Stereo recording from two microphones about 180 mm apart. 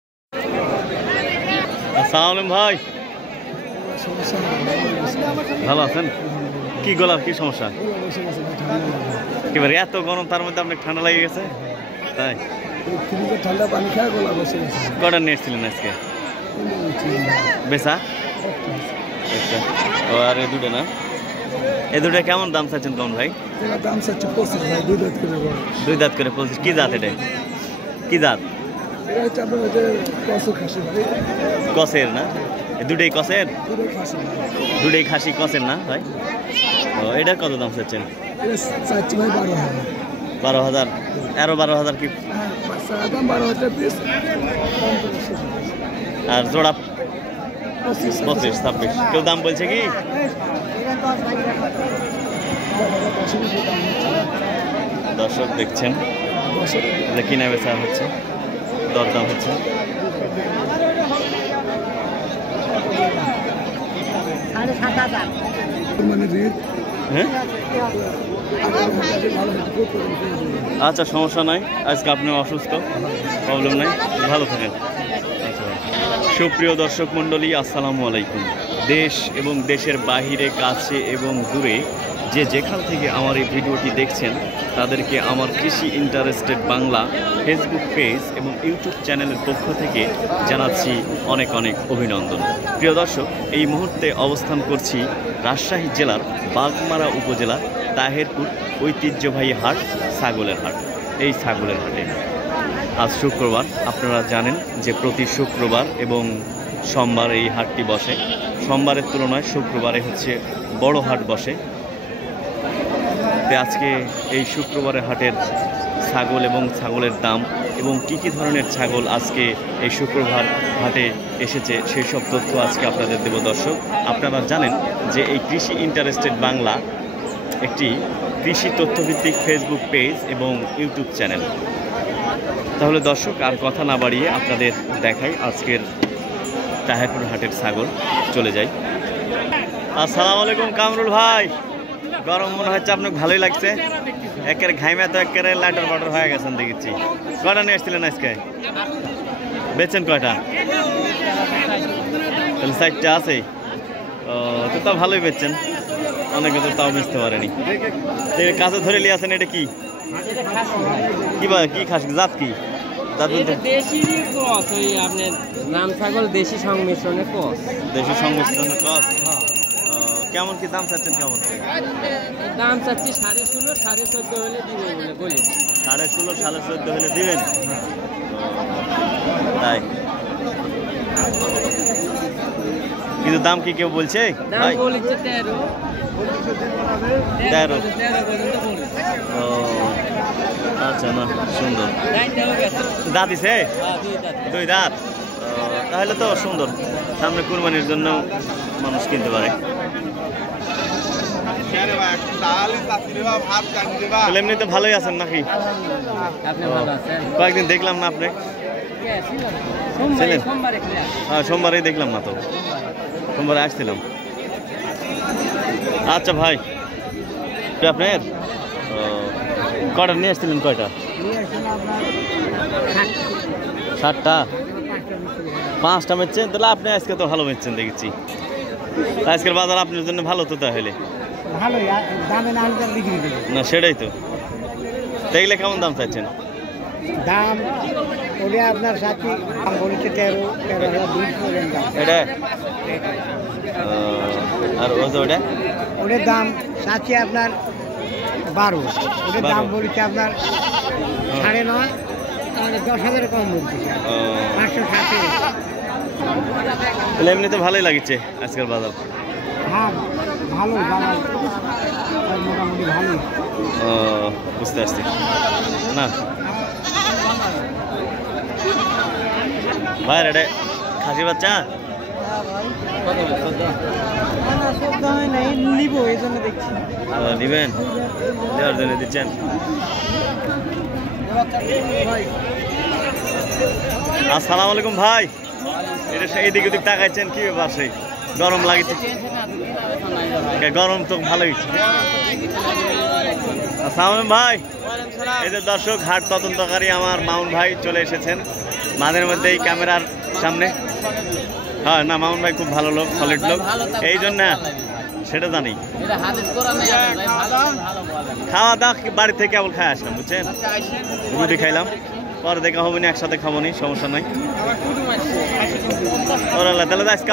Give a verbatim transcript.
আসসালামু আলাইকুম ভাই, ভালো আছেন? কি গলার কি সমস্যা? একেবারে এত গরম, তার মধ্যে আপনার ঠান্ডা লেগে গেছে? তাই ঠান্ডা পানি খায় গলা বসে গেছে। কটা নিয়েছিলেন আজকে? বেচা ও আর এ দুটো না? এ দুটো কেমন দাম চাচ্ছেন কেমন ভাই? দাম চাচ্ছে পঁচিশ ভাই, দুই দাঁত করে। দুই দাঁত করে পঁচিশ। কি জাত এটা? কি জাত? কসের না? দুটোই কসের? দুটোই খাসি কসের না ভাই? ও এটার কত দাম চাচ্ছেন? বারো হাজার। আরো বারো হাজার কি? আর জোড়া পঁচিশ ছাব্বিশ। কেউ দাম বলছে কি? দর্শক দেখছেন কিনা বেচা হচ্ছে, দরদাম হচ্ছে। আচ্ছা সমস্যা নাই, আজকে আপনি অসুস্থ, প্রবলেম নাই, ভালো থাকেন। আচ্ছা সুপ্রিয় দর্শক মণ্ডলী, আসসালামু আলাইকুম। দেশ এবং দেশের বাহিরে, কাছে এবং দূরে যে যেখান থেকে আমার এই ভিডিওটি দেখছেন তাদেরকে আমার কৃষি ইন্টারেস্টেড বাংলা ফেসবুক পেজ এবং ইউটিউব চ্যানেলের পক্ষ থেকে জানাচ্ছি অনেক অনেক অভিনন্দন। প্রিয় দর্শক, এই মুহূর্তে অবস্থান করছি রাজশাহী জেলার বাগমারা উপজেলা তাহেরপুর ঐতিহ্যবাহী হাট, ছাগলের হাট। এই ছাগলের হাটে আজ শুক্রবার, আপনারা জানেন যে প্রতি শুক্রবার এবং সোমবার এই হাটটি বসে। সোমবারের তুলনায় শুক্রবারে হচ্ছে বড় হাট বসে। আজকে এই শুক্রবারের হাটের ছাগল এবং ছাগলের দাম এবং কি কি ধরনের ছাগল আজকে এই শুক্রবার হাটে এসেছে সেই সব তথ্য আজকে আপনাদের দেব। দর্শক, আপনারা জানেন যে এই কৃষি ইন্টারেস্টেড বাংলা একটি কৃষি তথ্যভিত্তিক ফেসবুক পেজ এবং ইউটিউব চ্যানেল। তাহলে দর্শক আর কথা না বাড়িয়ে আপনাদের দেখাই আজকের তাহেরপুর হাটের ছাগল। চলে যাই। আসসালামু আলাইকুম কামরুল ভাই, গরম মনে হচ্ছে আপনাকে ভালোই লাগছে? একের ঘাইমা তো একেবারে লাইটার বাটার হয়ে গেছেন দেখেছি। কয়টা নিয়ে এসেছিলেন আজকে? বেচেন কয়টা? তাহলে সাইডটা আছে? ও তো তাও ভালোই বেচছেন, অনেকে তো তাও বেচতে পারেনি। কাছে ধরে নিয়ে আসেন, এটা কি? কি ভাই কি খাসি জাত কি জাত বলতে দেশি ক্রস ওই আপনি নাম ছাগল দেশি সংমিশ্রণে ক্রস দেশি সংমিশ্রণে ক্রস হ্যাঁ কেমন কি দাম চাচ্ছেন কেমন কি দাম চাচ্ছি সাড়ে ষোলো সাড়ে চোদ্দ হলে দিবেন বলে বলি সাড়ে ষোলো সাড়ে চোদ্দ হলে দিবেন তাই কিন্তু দাম কি কেউ বলছে দাম বলছে তেরো তেরো ও আচ্ছা না সুন্দর দাঁত দিছে দুই দাঁত তাহলে তো সুন্দর সামনে কুরবানির জন্য মানুষ কিনতে পারে এমনিতে ভালোই আছেন নাকি কয়েকদিন দেখলাম না আপনি হ্যাঁ সোমবারেই দেখলাম না তো সোমবারে আসছিলাম আচ্ছা ভাই আপনার কটা নিয়ে আসছিলেন কয়টা ষাটটা পাঁচটা বেচছেন তাহলে আপনি আজকে তো ভালো বেচছেন দেখেছি আজকের বাজার আপনার জন্য ভালো তো তাহলে না সেটাই তো দেখলে কেমন দাম চাইছেন দাম আপনার সাথে এটা আর ওটা ওটার দাম সাথে আপনার বারো ওটার দাম বলছে আপনার সাড়ে নয় দশ হাজার কম বলছে পাঁচশো ষাটে তাহলে এমনি তো ভালোই লাগছে আজকের বাজার হ্যাঁ ভালো মোটামুটি ভালো ও বুঝতে পারছি না ভাই রে খাসি বাচ্চা নিবেন দেওয়ার জন্য দিচ্ছেন আসসালামু আলাইকুম ভাই এটা এইদিক ওদিক তাকাইছেন কি ব্যাপার সেই গরম লাগছে গরম তো ভালোই আসসালামু ভাই এই যে দর্শক হাট তদন্তকারী আমার মামুন ভাই চলে এসেছেন মাঝের মধ্যে এই ক্যামেরার সামনে হ্যাঁ না মামুন ভাই খুব ভালো লোক সলিড লোক এই জন্য সেটা জানি খাওয়া দাওয়া বাড়ি থেকে কেবল খাই আসলাম বুঝছেন রুটি খাইলাম পরে দেখা হবে না একসাথে খাবো নি সমস্যা নাই তাহলে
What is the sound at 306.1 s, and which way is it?
Speech, 25° right (ahead or behind).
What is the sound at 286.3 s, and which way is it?
Speech, 5° left (ahead or behind).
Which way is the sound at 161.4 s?
10° left (ahead or behind).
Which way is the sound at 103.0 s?
5° left (ahead or behind).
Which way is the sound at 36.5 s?
50° left (ahead or behind).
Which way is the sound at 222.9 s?
55° left (ahead or behind).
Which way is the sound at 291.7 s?
40° left (ahead or behind).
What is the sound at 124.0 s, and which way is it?
Speech, 5° left (ahead or behind).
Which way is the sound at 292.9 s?
65° left (ahead or behind).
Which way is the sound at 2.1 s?
10° left (ahead or behind).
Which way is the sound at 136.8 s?
5° left (ahead or behind).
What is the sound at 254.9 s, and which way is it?
Speech, 10° right (ahead or behind).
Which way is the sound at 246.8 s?
30° left (ahead or behind).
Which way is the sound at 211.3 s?
20° left (ahead or behind).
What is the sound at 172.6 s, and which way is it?
Speech, 25° right (ahead or behind).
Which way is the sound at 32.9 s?
5° left (ahead or behind).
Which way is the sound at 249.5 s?
35° left (ahead or behind).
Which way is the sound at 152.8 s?
25° left (ahead or behind).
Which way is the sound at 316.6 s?
10° left (ahead or behind).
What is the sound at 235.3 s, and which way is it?
A man's voice, 5° left (ahead or behind).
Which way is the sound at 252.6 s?
65° left (ahead or behind).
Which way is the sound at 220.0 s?
15° left (ahead or behind).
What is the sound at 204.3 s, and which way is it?
Speech, 10° left (ahead or behind).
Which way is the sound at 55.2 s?
5° left (ahead or behind).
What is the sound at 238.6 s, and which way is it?
Speech, 50° left (ahead or behind).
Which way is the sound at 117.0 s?
5° left (ahead or behind).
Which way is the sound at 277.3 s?
15° left (ahead or behind).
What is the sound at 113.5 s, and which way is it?
Speech, 5° left (ahead or behind).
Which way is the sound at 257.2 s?
20° left (ahead or behind).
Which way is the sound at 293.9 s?
15° left (ahead or behind).